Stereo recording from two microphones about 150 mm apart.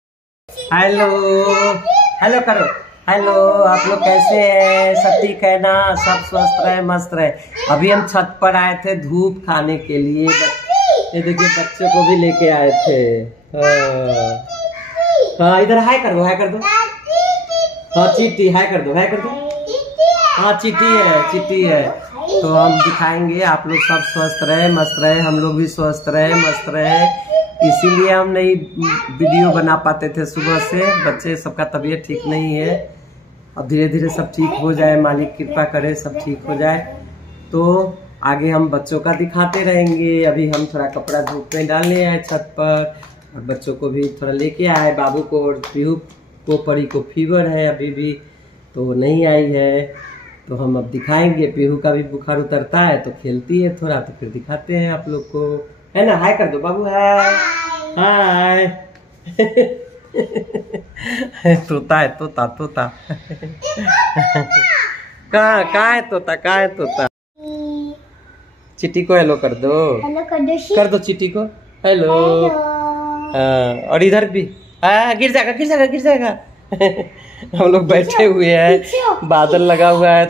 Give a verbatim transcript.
Hello hello करो, hello. आप लोग कैसे हैं? सब ठीक है ना? सब स्वस्थ रहे, मस्त रहे। अभी हम छत पर आए थे धूप खाने के लिए। ये देखिए बच्चों को भी लेके आए थे। हाँ, हाँ इधर हाय कर दो, हाय कर दो। हाँ चीटी, हाय कर दो, हाय कर दो। हाँ चीटी है, चीटी है। तो हम दिखाएंगे, आप लोग सब स्वस्थ रहे, मस्त रहे, हम लोग भी स्वस्थ रहे, मस्त रहे। इसीलिए हम नहीं वीडियो बना पाते थे सुबह से। बच्चे सबका तबीयत ठीक नहीं है। अब धीरे धीरे सब ठीक हो जाए, मालिक कृपा करे सब ठीक हो जाए तो आगे हम बच्चों का दिखाते रहेंगे। अभी हम थोड़ा कपड़ा धूप में डालने आए छत पर और बच्चों को भी थोड़ा लेके आए। बाबू को और पीहू को, परी को फीवर है अभी भी, तो नहीं आई है। तो हम अब दिखाएंगे। पीहू का भी बुखार उतरता है तो खेलती है थोड़ा, तो फिर दिखाते हैं आप लोग को, है ना? हाय कर दो बाबू, हाय हाय। तोता है, तोता तोता। कहाँ कहाँ है तोता, कहाँ है तोता? चिट्टी को हेलो कर दो, हेलो कर दो, कर दो चिट्टी को हेलो। हाँ, और इधर भी आ, गिर जाएगा गिर जाएगा गिर जाएगा। हम लोग बैठे हुए हैं, बादल लगा हुआ है।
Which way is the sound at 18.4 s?
45° left (ahead or behind).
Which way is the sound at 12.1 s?
50° left (ahead or behind).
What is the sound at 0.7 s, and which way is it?
A child's voice, 15° left (ahead or behind).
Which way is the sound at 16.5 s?
15° right (ahead or behind).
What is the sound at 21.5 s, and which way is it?
A child's voice, 25° left (ahead or behind).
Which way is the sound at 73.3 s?
Centre (ahead or behind).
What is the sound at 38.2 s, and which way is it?
A child's voice, 20° left (ahead or behind).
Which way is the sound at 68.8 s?
15° right (ahead or behind).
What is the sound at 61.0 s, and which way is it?
A man's voice, centre (ahead or behind).